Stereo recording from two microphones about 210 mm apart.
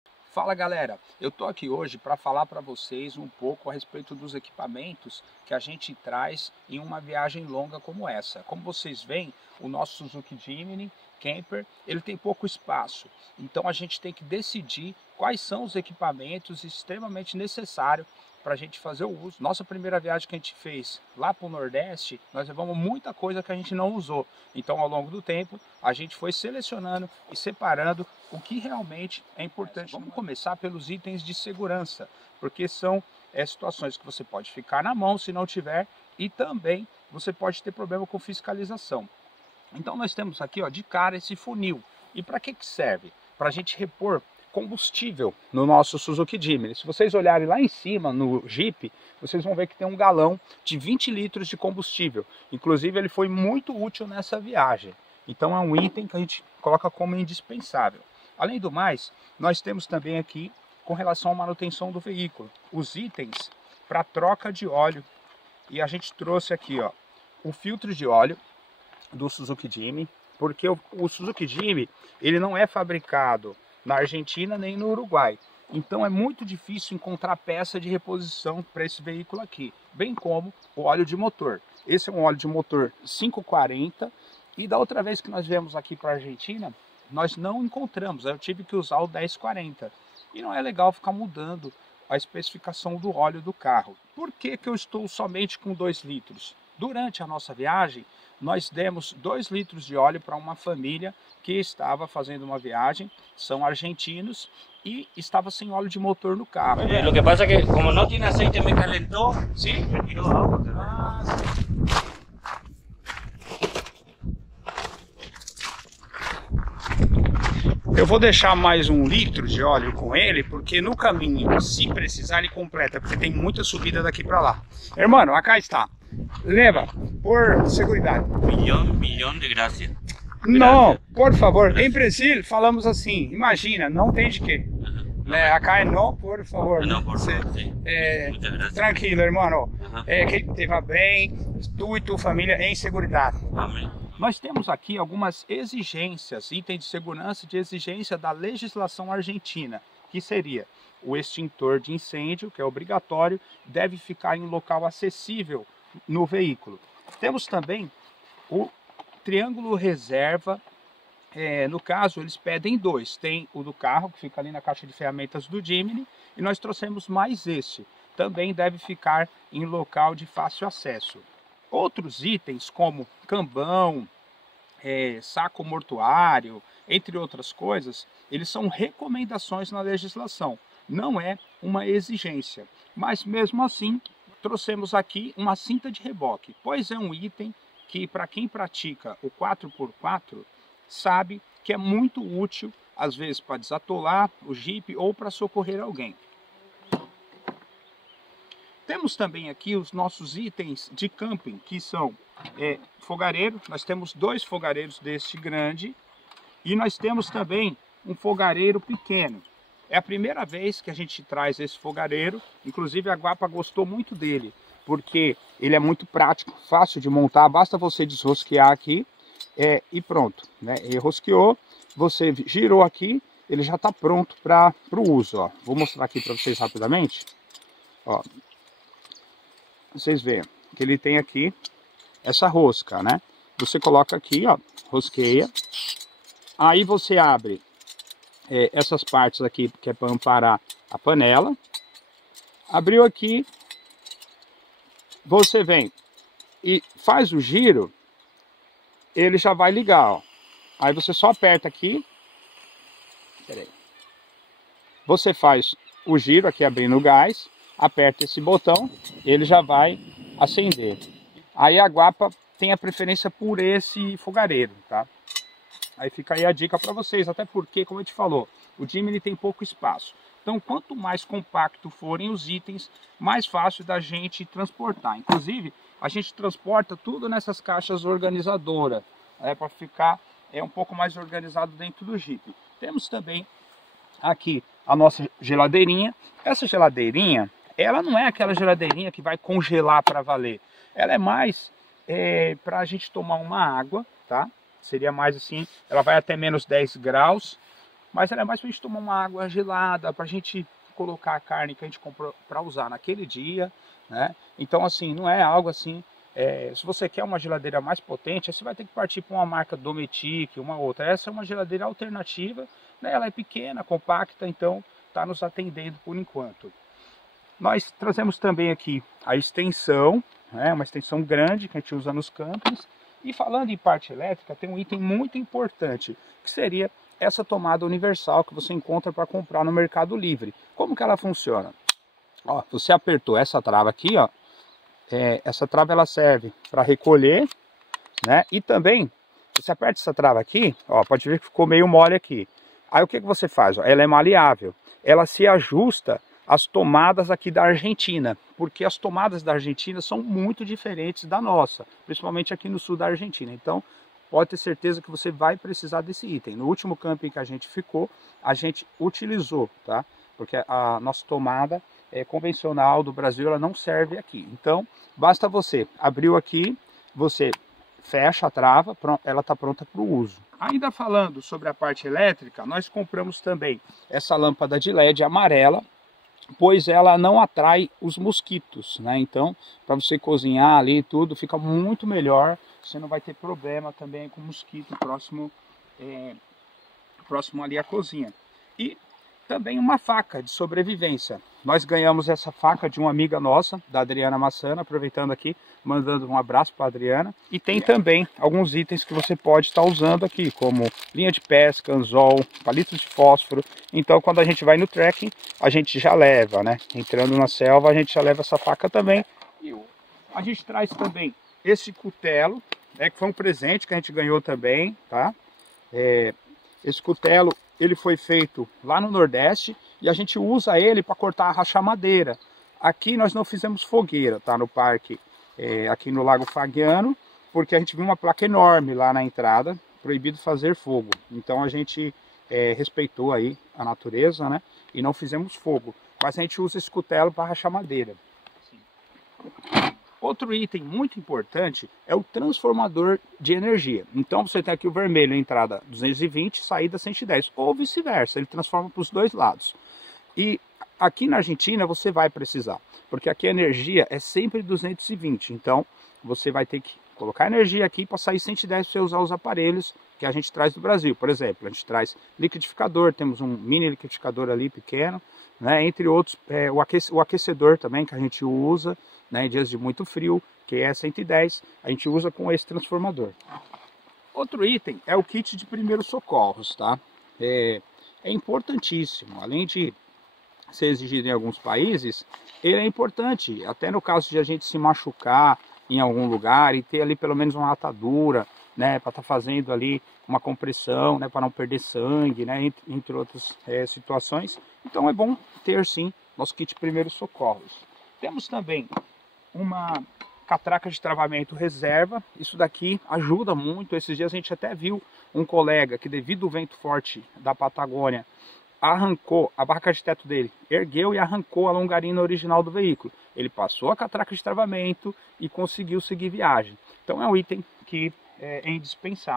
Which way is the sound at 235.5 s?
Centre (ahead or behind).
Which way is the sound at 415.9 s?
20° left (ahead or behind).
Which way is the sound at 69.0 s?
15° left (ahead or behind).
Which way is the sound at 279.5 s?
10° right (ahead or behind).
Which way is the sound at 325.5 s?
10° left (ahead or behind).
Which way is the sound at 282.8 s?
20° left (ahead or behind).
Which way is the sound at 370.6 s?
5° right (ahead or behind).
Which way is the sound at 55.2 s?
15° right (ahead or behind).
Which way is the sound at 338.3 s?
15° left (ahead or behind).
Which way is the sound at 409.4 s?
5° right (ahead or behind).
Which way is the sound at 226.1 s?
Centre (ahead or behind).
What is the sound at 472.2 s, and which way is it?
Speech, 10° left (ahead or behind).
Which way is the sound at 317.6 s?
10° left (ahead or behind).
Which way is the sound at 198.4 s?
Centre (ahead or behind).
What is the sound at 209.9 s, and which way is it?
Speech, centre (ahead or behind).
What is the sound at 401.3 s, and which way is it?
Speech, 10° left (ahead or behind).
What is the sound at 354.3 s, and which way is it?
Speech, 10° left (ahead or behind).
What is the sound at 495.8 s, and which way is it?
Speech, 15° left (ahead or behind).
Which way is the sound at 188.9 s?
Centre (ahead or behind).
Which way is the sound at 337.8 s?
5° right (ahead or behind).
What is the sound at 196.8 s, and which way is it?
Insect, 15° right (ahead or behind).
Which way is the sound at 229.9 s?
20° left (ahead or behind).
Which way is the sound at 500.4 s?
5° right (ahead or behind).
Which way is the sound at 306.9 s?
10° left (ahead or behind).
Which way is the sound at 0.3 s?
Centre (ahead or behind).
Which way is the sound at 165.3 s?
Centre (ahead or behind).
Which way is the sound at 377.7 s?
20° left (ahead or behind).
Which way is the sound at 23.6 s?
Centre (ahead or behind).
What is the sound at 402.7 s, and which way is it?
Speech, 10° left (ahead or behind).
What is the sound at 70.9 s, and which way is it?
Speech, 5° left (ahead or behind).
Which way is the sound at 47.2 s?
5° left (ahead or behind).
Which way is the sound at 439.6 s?
5° right (ahead or behind).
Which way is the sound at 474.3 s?
10° left (ahead or behind).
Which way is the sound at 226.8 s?
20° left (ahead or behind).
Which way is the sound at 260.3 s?
25° left (ahead or behind).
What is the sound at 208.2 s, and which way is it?
Speech, 15° right (ahead or behind).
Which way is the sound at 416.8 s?
20° left (ahead or behind).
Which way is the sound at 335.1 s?
20° left (ahead or behind).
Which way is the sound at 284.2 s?
20° left (ahead or behind).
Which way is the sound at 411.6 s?
Centre (ahead or behind).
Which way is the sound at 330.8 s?
15° left (ahead or behind).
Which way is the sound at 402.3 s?
Centre (ahead or behind).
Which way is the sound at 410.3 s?
10° right (ahead or behind).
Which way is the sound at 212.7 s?
5° left (ahead or behind).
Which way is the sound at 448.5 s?
15° left (ahead or behind).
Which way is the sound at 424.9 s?
15° left (ahead or behind).